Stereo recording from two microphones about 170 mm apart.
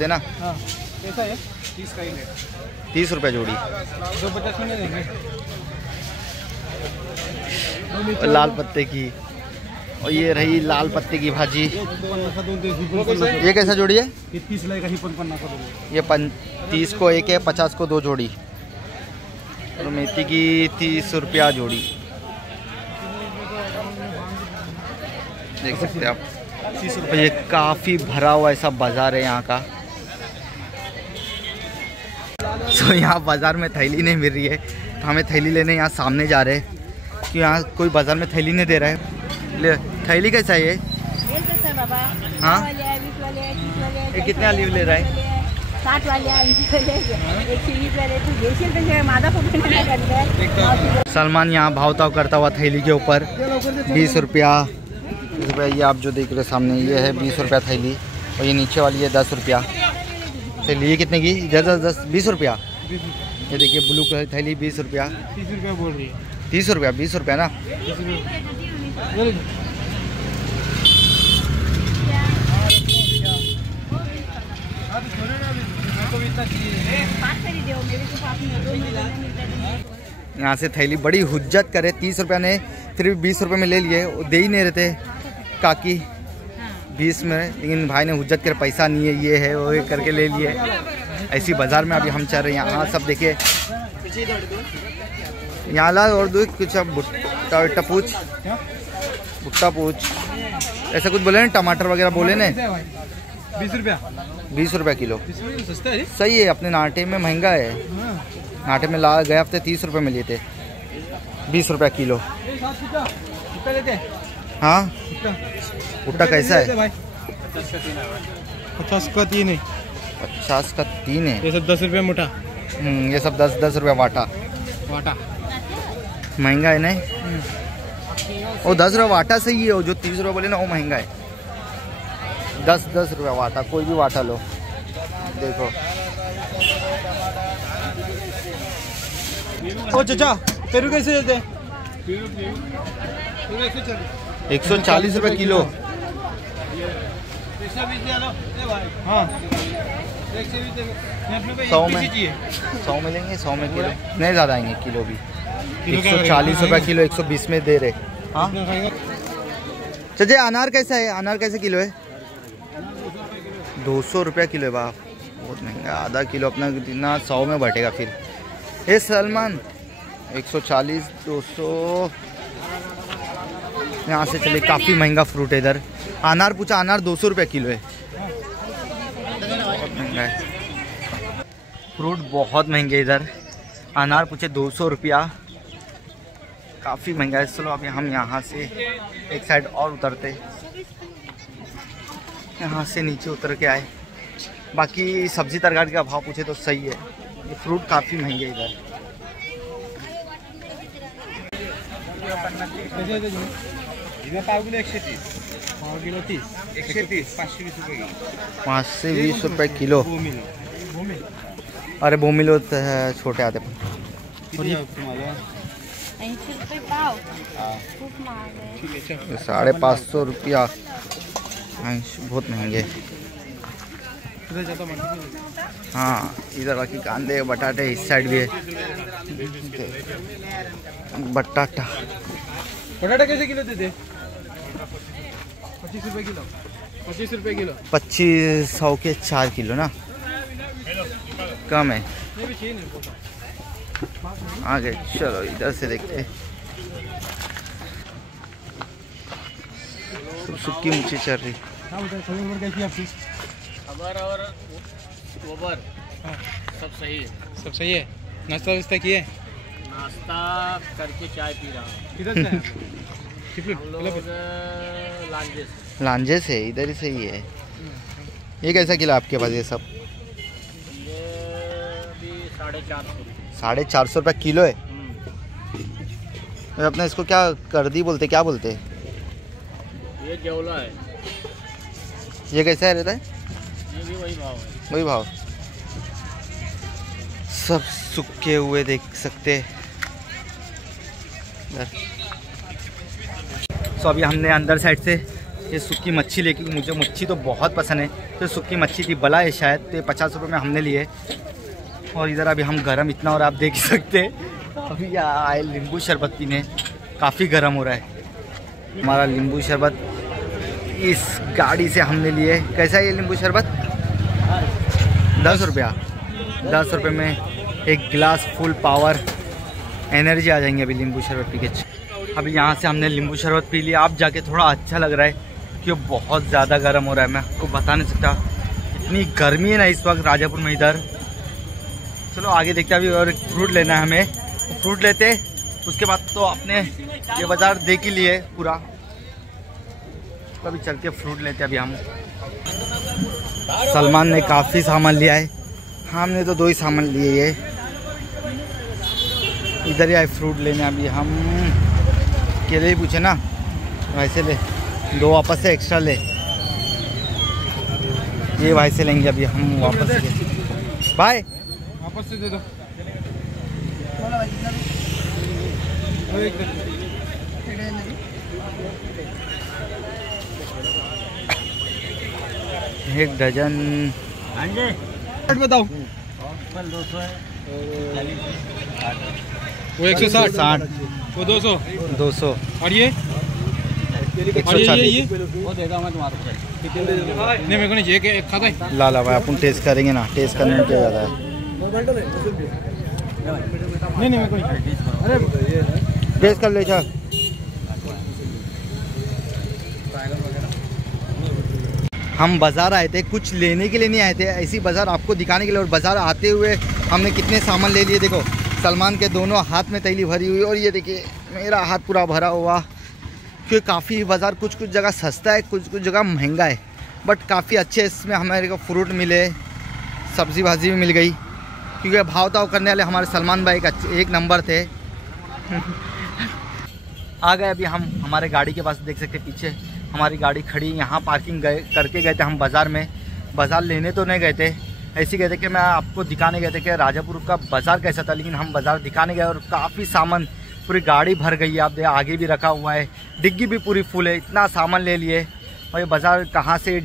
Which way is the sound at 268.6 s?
25° left (ahead or behind).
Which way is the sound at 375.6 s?
70° left (ahead or behind).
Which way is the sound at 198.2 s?
15° left (ahead or behind).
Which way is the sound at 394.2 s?
45° left (ahead or behind).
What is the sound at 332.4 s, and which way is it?
Speech, 10° left (ahead or behind).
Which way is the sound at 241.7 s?
10° left (ahead or behind).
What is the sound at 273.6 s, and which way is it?
Speech, 15° left (ahead or behind).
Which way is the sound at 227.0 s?
20° left (ahead or behind).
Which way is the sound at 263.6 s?
80° left.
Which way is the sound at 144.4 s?
5° left (ahead or behind).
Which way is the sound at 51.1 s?
10° left (ahead or behind).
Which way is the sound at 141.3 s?
35° left (ahead or behind).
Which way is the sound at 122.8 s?
5° left (ahead or behind).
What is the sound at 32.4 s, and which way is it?
A man's voice, 15° left (ahead or behind).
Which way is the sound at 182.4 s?
10° left (ahead or behind).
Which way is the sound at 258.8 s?
70° left (ahead or behind).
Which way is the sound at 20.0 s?
10° left (ahead or behind).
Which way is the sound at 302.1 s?
5° left (ahead or behind).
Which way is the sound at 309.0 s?
10° left (ahead or behind).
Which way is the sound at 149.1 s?
50° left (ahead or behind).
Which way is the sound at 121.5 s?
45° left (ahead or behind).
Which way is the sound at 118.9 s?
45° left (ahead or behind).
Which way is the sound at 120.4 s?
10° left (ahead or behind).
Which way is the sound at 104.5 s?
10° left (ahead or behind).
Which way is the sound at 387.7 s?
75° left (ahead or behind).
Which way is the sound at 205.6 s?
75° left (ahead or behind).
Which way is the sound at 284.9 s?
20° left (ahead or behind).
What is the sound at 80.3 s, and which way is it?
A man's voice, 10° left (ahead or behind).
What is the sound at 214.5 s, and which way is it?
Speech, 50° left (ahead or behind).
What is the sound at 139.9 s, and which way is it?
Speech, 30° left (ahead or behind).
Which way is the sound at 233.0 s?
90° left.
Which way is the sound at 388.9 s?
10° left (ahead or behind).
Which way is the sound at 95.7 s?
20° left (ahead or behind).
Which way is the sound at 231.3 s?
10° left (ahead or behind).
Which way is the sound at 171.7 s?
30° left (ahead or behind).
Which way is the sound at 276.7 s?
20° left (ahead or behind).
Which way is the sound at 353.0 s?
25° left (ahead or behind).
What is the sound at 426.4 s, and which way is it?
A man's voice, 15° left (ahead or behind).